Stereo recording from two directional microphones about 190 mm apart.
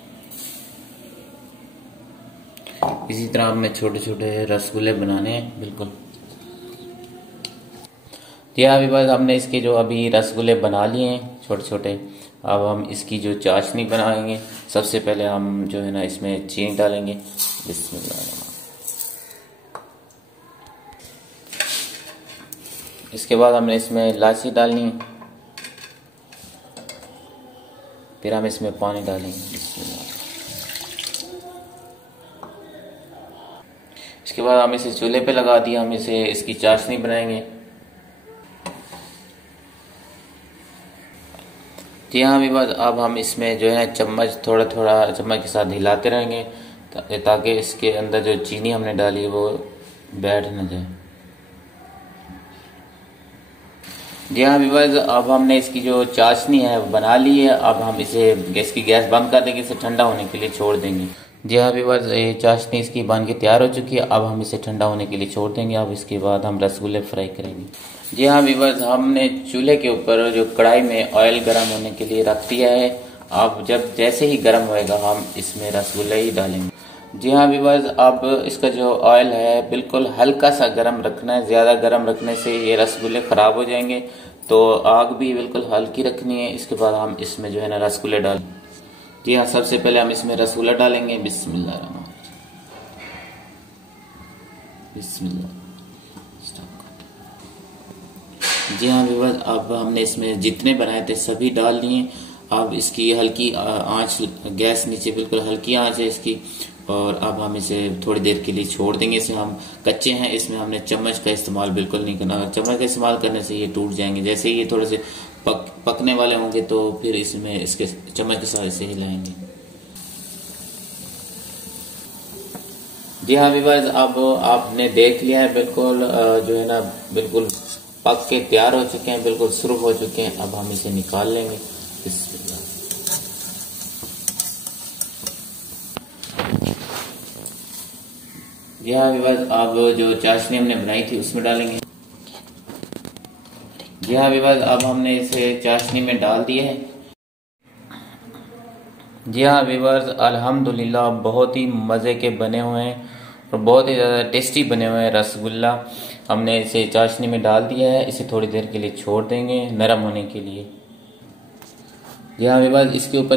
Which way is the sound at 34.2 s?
5° left (ahead or behind).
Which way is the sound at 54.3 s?
Centre (ahead or behind).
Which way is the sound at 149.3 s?
Centre (ahead or behind).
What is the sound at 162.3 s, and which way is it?
A man's voice, 25° right (ahead or behind).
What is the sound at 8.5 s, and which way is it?
Speech, centre (ahead or behind).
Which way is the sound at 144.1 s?
35° right (ahead or behind).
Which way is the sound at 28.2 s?
5° right (ahead or behind).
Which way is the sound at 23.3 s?
Centre (ahead or behind).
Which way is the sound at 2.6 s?
50° left (ahead or behind).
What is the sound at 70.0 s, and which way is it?
A man's voice, centre (ahead or behind).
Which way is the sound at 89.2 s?
35° right (ahead or behind).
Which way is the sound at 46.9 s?
Centre (ahead or behind).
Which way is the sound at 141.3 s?
35° right (ahead or behind).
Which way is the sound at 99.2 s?
35° right (ahead or behind).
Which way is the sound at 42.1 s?
Centre (ahead or behind).